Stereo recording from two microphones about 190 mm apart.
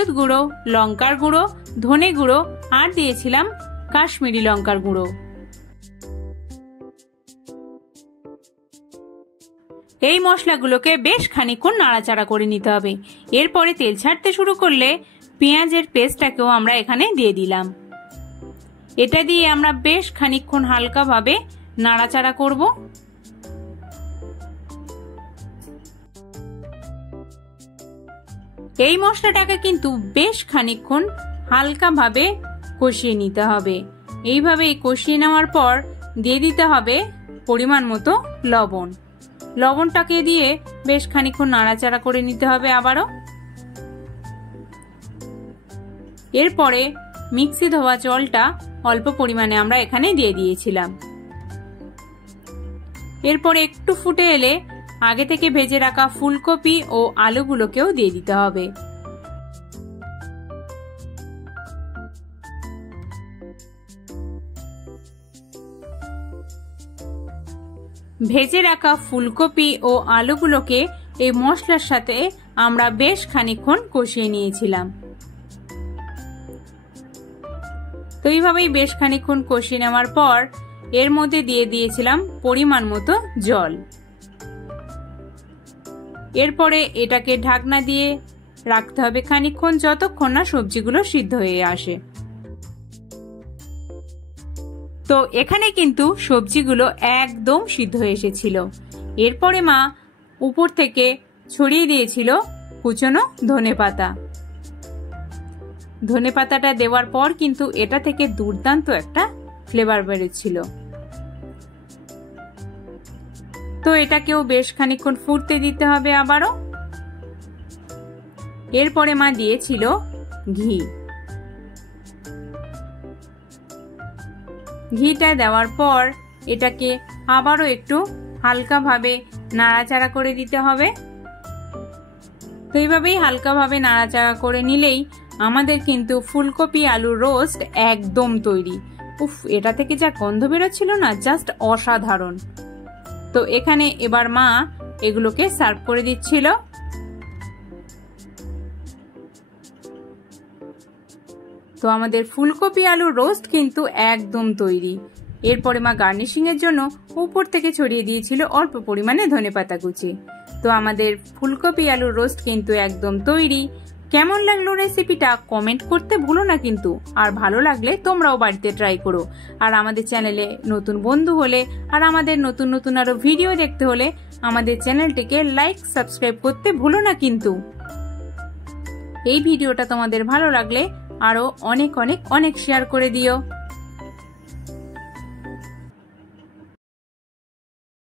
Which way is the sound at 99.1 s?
25° left (ahead or behind).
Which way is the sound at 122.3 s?
Centre (ahead or behind).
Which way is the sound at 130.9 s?
Centre (ahead or behind).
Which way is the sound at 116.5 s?
Centre (ahead or behind).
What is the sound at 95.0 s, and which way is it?
A woman's voice, 35° left (ahead or behind).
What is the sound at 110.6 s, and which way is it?
Music, centre (ahead or behind).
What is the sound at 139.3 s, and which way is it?
A woman's voice, 20° left (ahead or behind).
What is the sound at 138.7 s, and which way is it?
Music, centre (ahead or behind).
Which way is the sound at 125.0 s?
20° left (ahead or behind).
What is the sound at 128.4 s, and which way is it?
A woman's voice, 20° left (ahead or behind).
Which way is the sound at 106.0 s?
25° left (ahead or behind).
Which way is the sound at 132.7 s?
25° left (ahead or behind).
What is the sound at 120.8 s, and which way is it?
Music, centre (ahead or behind).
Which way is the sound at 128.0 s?
Centre (ahead or behind).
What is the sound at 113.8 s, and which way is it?
A woman's voice, 20° left (ahead or behind).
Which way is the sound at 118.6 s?
20° left (ahead or behind).